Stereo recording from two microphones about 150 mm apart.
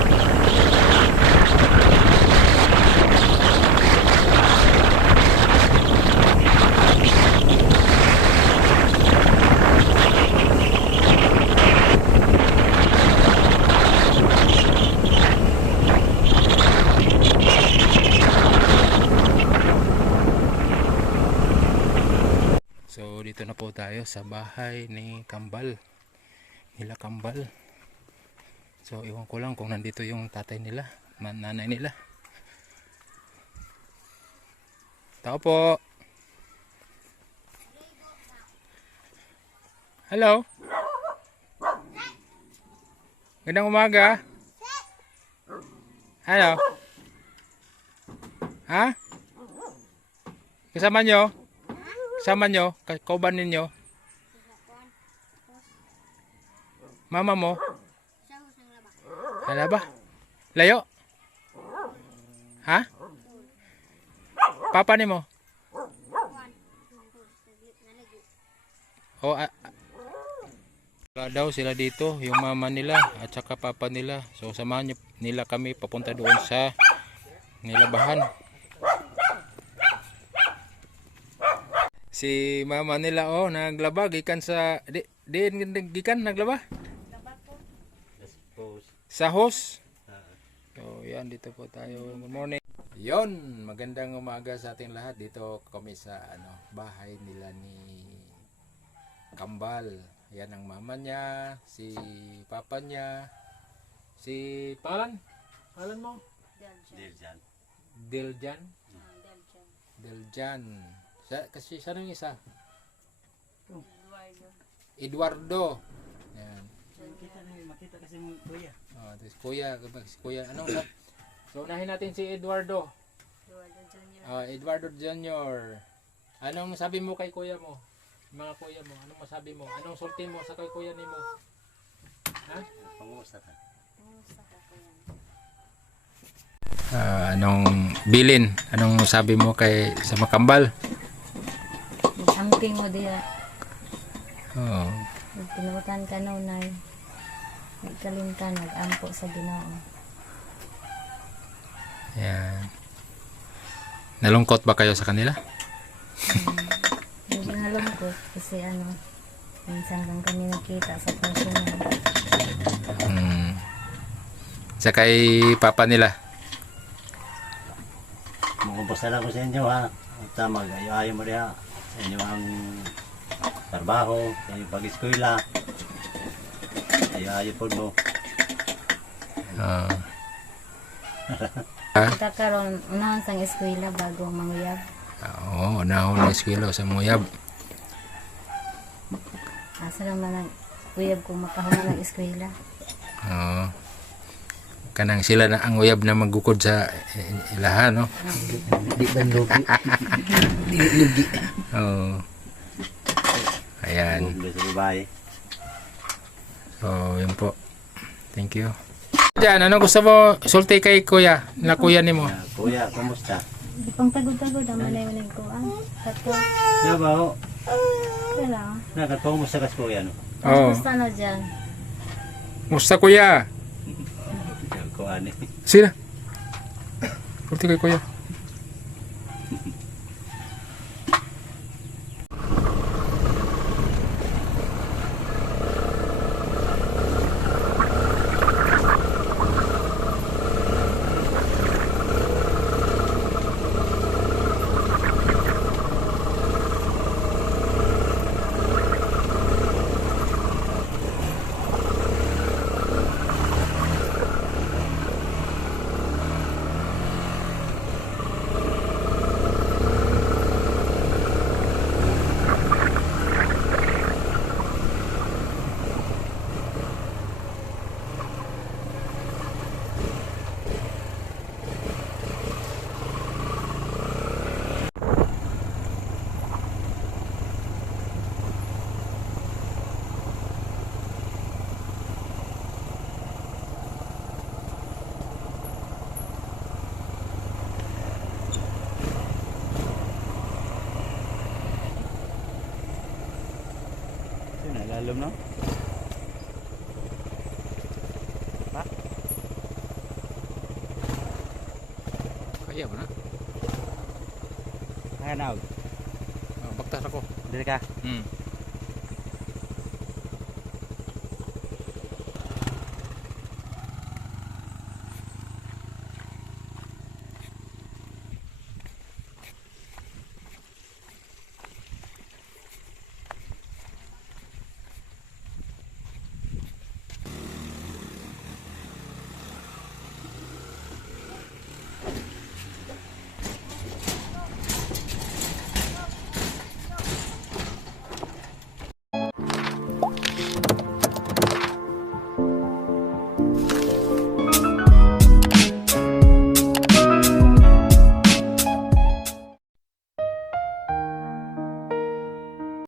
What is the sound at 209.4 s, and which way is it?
Speech, 5° right (ahead or behind).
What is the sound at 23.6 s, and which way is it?
Speech, 15° right (ahead or behind).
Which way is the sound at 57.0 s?
5° right (ahead or behind).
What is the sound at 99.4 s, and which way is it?
Speech, 20° left (ahead or behind).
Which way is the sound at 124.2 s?
25° left (ahead or behind).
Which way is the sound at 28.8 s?
20° right (ahead or behind).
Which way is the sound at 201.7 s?
10° right (ahead or behind).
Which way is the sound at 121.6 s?
25° left (ahead or behind).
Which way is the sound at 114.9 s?
25° left (ahead or behind).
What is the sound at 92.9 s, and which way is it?
Speech, 20° left (ahead or behind).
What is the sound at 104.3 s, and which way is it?
Speech, 20° left (ahead or behind).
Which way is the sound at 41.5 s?
Centre (ahead or behind).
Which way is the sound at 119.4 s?
25° left (ahead or behind).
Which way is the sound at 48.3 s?
Centre (ahead or behind).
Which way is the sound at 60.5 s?
5° right (ahead or behind).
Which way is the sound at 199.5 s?
15° right (ahead or behind).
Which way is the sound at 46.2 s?
5° right (ahead or behind).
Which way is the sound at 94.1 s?
20° left (ahead or behind).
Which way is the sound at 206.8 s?
5° right (ahead or behind).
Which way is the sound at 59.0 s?
5° right (ahead or behind).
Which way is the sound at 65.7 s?
5° left (ahead or behind).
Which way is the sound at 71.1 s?
Centre (ahead or behind).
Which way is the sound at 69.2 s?
5° right (ahead or behind).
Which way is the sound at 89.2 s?
Centre (ahead or behind).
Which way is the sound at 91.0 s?
10° right (ahead or behind).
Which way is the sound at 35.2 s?
10° right (ahead or behind).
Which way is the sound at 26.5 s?
15° right (ahead or behind).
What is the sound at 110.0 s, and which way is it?
Speech, 25° left (ahead or behind).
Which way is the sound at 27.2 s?
10° right (ahead or behind).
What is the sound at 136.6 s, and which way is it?
Speech, centre (ahead or behind).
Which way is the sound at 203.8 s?
10° right (ahead or behind).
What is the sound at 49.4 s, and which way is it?
Dog, 10° left (ahead or behind).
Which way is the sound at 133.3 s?
20° right (ahead or behind).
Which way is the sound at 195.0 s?
5° right (ahead or behind).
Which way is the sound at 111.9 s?
40° left (ahead or behind).